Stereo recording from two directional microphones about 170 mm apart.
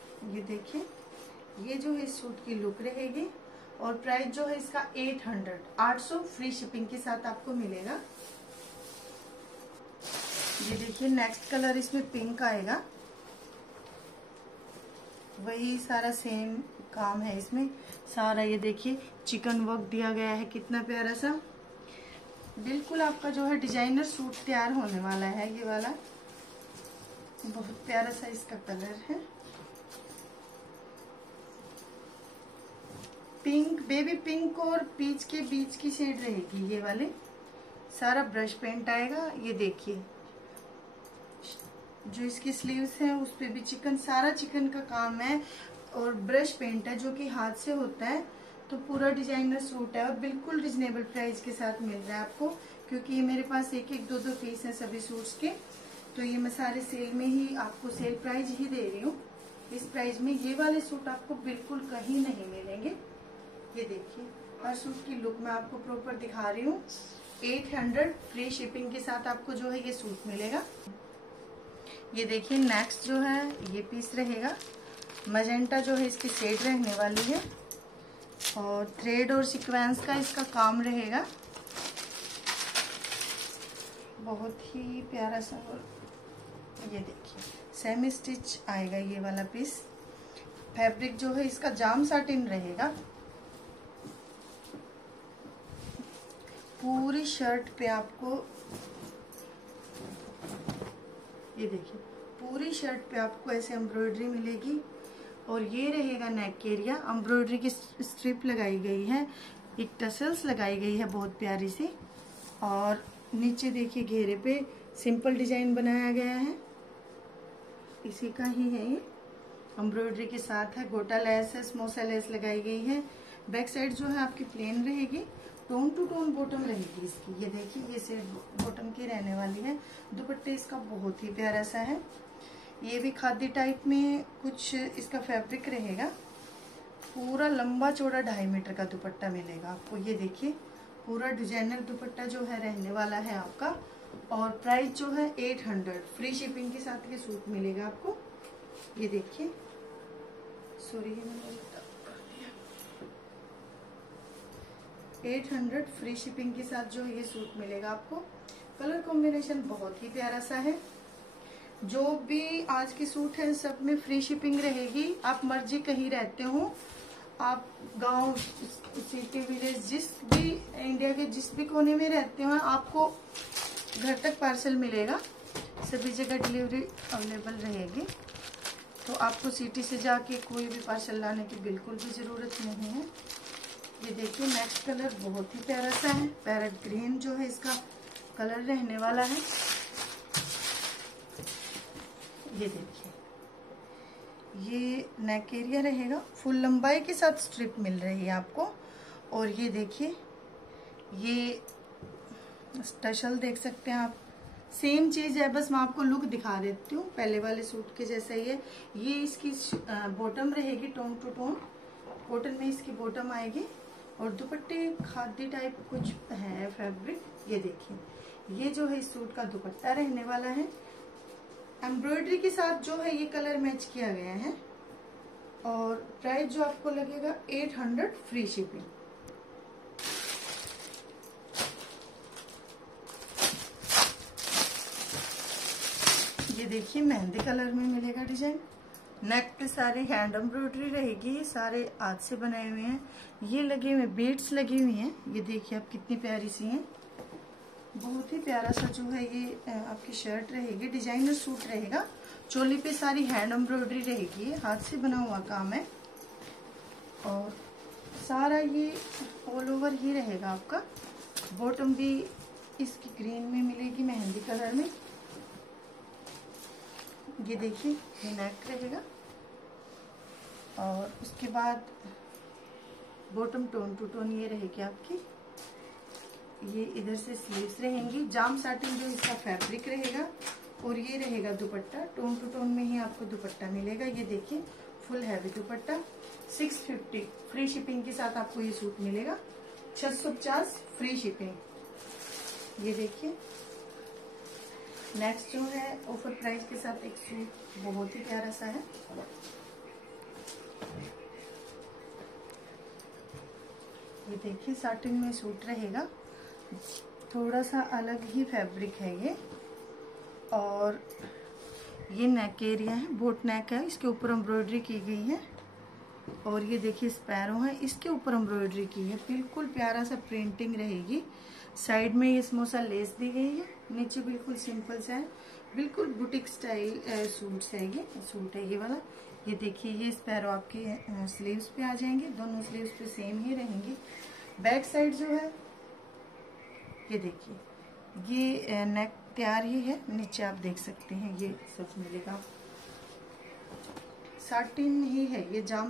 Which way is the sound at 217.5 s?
15° left (ahead or behind).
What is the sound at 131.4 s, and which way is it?
Speech, centre (ahead or behind).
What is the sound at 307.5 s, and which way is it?
A woman's voice, 15° right (ahead or behind).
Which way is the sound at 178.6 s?
5° right (ahead or behind).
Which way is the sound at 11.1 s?
15° left (ahead or behind).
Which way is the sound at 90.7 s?
Centre (ahead or behind).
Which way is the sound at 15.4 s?
15° left (ahead or behind).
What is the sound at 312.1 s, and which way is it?
A woman's voice, centre (ahead or behind).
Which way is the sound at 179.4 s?
Centre (ahead or behind).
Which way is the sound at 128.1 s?
15° left (ahead or behind).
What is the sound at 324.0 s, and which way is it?
Speech, 15° left (ahead or behind).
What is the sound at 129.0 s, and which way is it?
Speech, 5° right (ahead or behind).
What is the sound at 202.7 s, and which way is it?
Speech, 5° left (ahead or behind).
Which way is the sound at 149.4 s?
5° left (ahead or behind).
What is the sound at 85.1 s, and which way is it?
A woman's voice, 5° left (ahead or behind).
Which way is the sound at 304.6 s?
Centre (ahead or behind).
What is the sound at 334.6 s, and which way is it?
A woman's voice, 5° right (ahead or behind).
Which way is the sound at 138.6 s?
Centre (ahead or behind).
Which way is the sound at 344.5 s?
Centre (ahead or behind).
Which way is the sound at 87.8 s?
Centre (ahead or behind).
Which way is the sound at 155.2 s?
Centre (ahead or behind).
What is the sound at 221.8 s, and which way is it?
A woman's voice, centre (ahead or behind).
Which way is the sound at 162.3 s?
5° left (ahead or behind).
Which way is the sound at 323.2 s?
10° right (ahead or behind).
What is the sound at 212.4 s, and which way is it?
A woman's voice, centre (ahead or behind).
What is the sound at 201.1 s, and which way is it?
Speech, centre (ahead or behind).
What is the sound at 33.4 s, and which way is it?
A woman's voice, centre (ahead or behind).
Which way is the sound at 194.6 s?
Centre (ahead or behind).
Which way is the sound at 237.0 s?
15° left (ahead or behind).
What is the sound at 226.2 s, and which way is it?
A woman's voice, centre (ahead or behind).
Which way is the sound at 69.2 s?
Centre (ahead or behind).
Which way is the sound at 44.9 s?
Centre (ahead or behind).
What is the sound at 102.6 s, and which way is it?
A woman's voice, centre (ahead or behind).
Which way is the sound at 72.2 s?
5° left (ahead or behind).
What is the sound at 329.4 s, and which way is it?
Speech, 10° left (ahead or behind).